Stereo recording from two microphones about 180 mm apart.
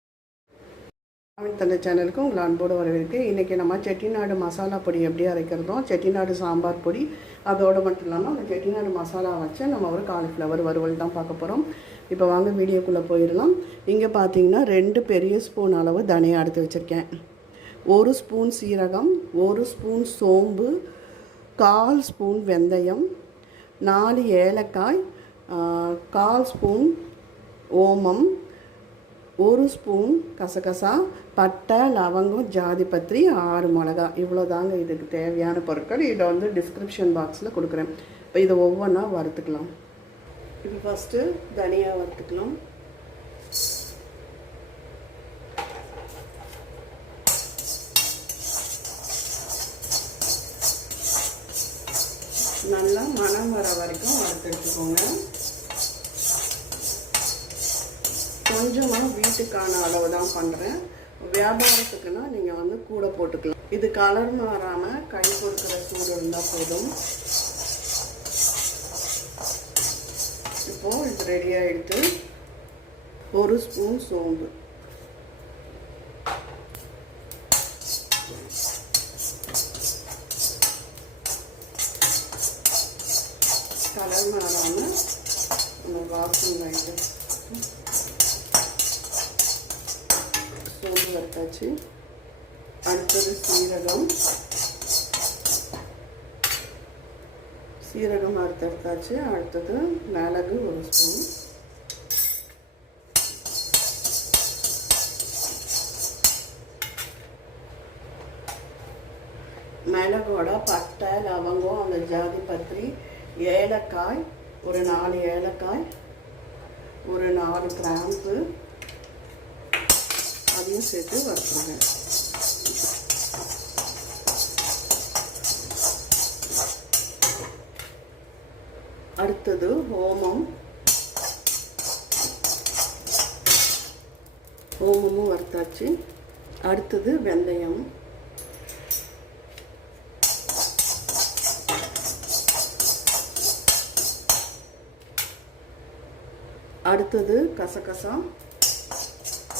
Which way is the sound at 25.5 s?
30° right (ahead or behind).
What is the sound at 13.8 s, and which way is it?
A woman's voice, 40° right (ahead or behind).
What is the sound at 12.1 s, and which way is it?
A woman's voice, 10° right (ahead or behind).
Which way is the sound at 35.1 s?
Centre (ahead or behind).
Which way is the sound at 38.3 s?
Centre (ahead or behind).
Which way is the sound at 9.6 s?
10° left (ahead or behind).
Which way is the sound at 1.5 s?
Centre (ahead or behind).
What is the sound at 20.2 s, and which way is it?
Speech, 70° right (ahead or behind).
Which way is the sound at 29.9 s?
35° right (ahead or behind).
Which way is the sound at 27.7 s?
40° right (ahead or behind).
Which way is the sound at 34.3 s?
20° right (ahead or behind).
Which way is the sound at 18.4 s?
45° right (ahead or behind).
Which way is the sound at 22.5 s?
50° right (ahead or behind).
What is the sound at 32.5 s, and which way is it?
A woman's voice, 45° right (ahead or behind).